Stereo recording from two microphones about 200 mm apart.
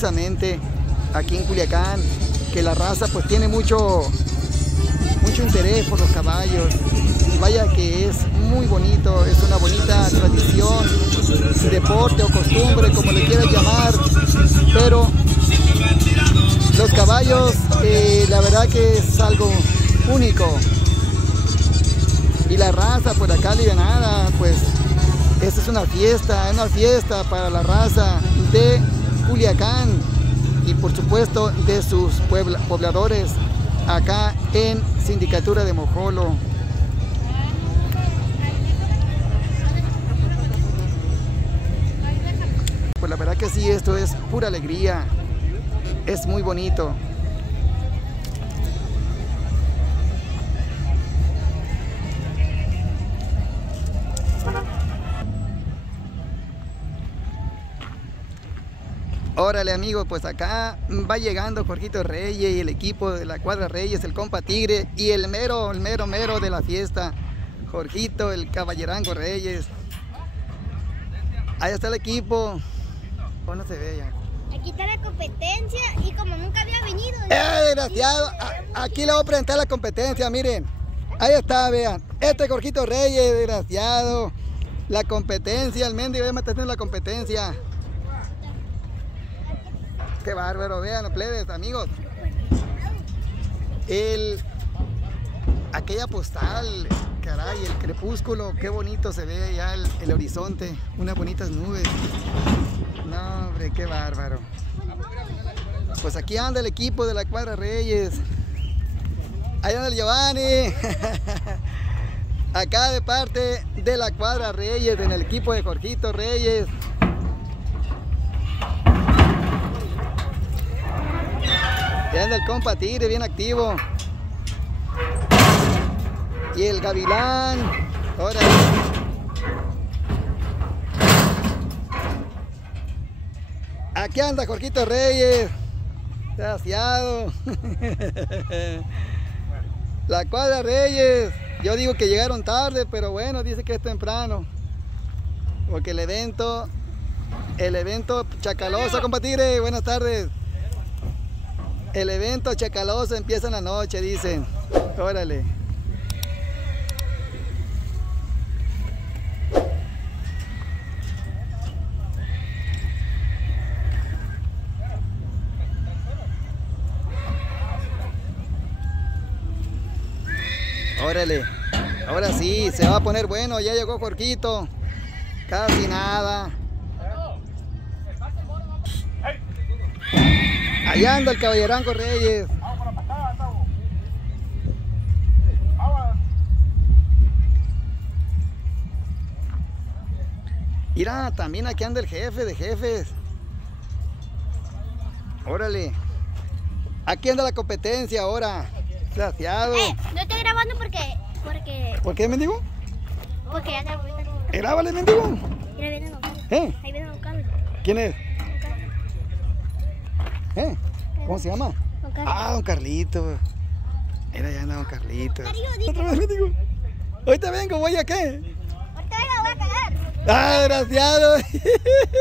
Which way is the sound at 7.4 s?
5° left (ahead or behind).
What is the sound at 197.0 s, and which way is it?
Speech, centre (ahead or behind).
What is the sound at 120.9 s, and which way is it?
Music, centre (ahead or behind).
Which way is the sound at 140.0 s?
Centre (ahead or behind).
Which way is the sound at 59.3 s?
Centre (ahead or behind).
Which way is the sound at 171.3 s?
55° right (ahead or behind).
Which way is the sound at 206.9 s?
5° left (ahead or behind).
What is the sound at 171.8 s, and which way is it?
Neigh, 55° right (ahead or behind).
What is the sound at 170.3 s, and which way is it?
Horse, 55° right (ahead or behind).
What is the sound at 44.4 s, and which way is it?
A man's voice, centre (ahead or behind).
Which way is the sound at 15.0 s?
10° right (ahead or behind).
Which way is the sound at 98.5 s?
5° left (ahead or behind).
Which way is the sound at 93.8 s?
Centre (ahead or behind).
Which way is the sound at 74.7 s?
30° right (ahead or behind).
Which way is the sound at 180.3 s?
Centre (ahead or behind).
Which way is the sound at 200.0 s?
5° right (ahead or behind).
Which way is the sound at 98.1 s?
20° left (ahead or behind).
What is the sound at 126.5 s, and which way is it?
Speech, centre (ahead or behind).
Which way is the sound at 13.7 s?
5° left (ahead or behind).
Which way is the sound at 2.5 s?
5° left (ahead or behind).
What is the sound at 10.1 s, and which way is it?
Speech, 15° right (ahead or behind).